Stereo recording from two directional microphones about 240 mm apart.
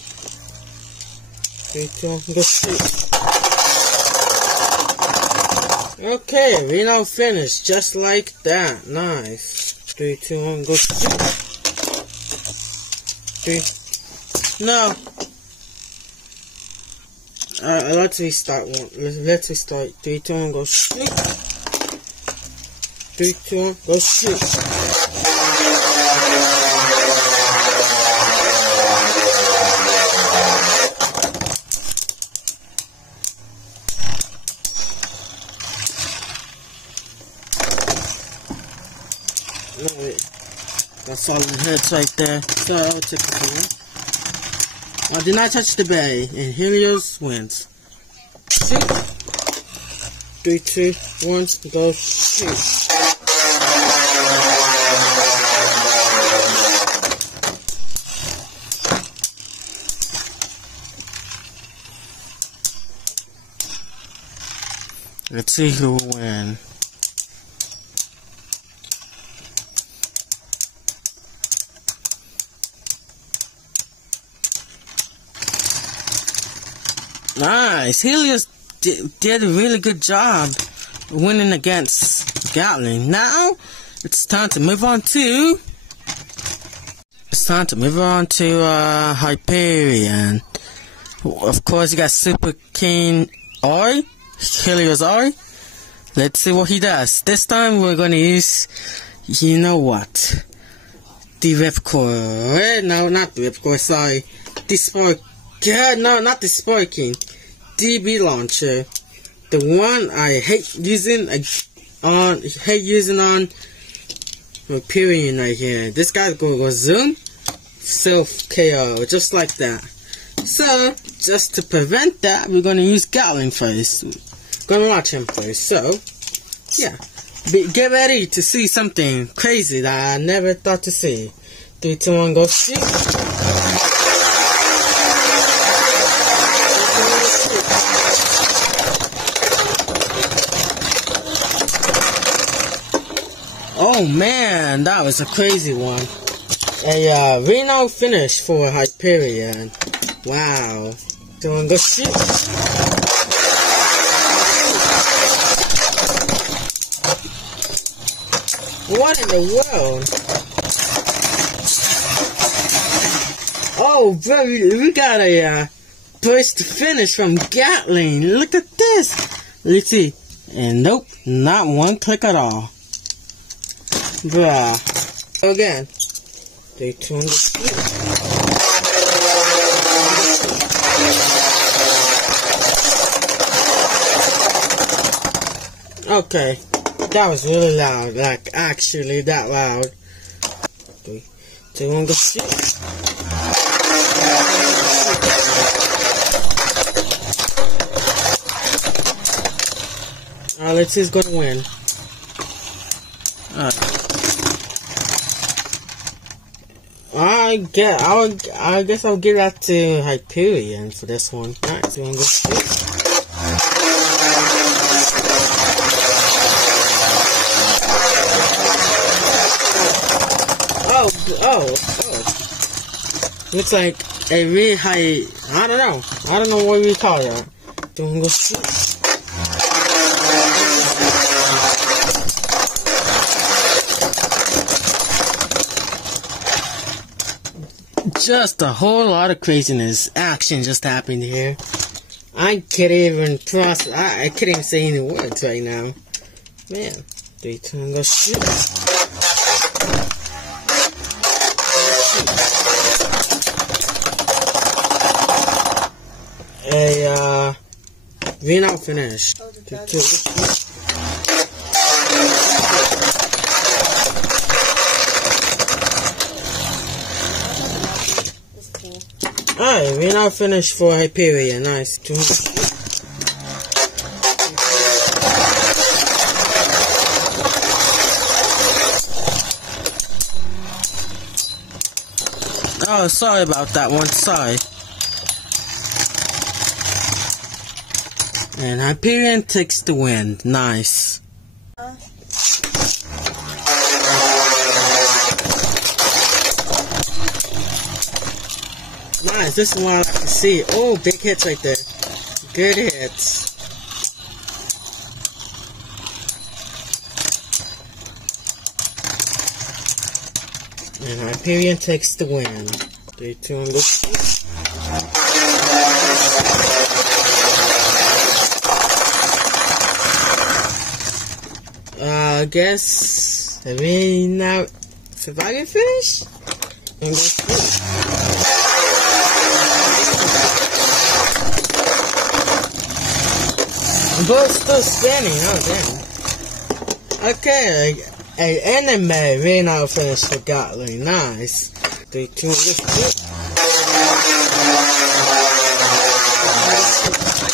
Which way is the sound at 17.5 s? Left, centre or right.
Left.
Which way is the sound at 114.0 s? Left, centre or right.
Left.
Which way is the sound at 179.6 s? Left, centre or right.
Centre.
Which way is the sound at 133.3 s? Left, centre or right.
Centre.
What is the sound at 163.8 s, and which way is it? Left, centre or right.
Speech, left.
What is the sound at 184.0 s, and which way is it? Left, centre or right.
Engine, centre.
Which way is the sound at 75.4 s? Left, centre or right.
Centre.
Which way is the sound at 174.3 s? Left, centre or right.
Left.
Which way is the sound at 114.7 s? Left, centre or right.
Left.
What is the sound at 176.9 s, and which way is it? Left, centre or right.
Speech, centre.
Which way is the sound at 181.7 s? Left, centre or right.
Centre.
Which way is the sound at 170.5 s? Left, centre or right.
Left.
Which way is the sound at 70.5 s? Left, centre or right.
Centre.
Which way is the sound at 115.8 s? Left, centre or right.
Left.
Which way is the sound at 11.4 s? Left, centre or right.
Centre.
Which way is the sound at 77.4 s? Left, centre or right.
Left.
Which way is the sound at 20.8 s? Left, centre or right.
Centre.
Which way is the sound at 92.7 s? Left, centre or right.
Left.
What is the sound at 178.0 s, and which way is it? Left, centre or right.
Chainsaw, centre.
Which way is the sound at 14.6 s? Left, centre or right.
Left.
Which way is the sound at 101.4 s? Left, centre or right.
Left.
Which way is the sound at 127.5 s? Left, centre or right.
Left.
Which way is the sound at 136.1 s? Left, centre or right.
Centre.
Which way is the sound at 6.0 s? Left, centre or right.
Left.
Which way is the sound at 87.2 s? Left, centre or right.
Left.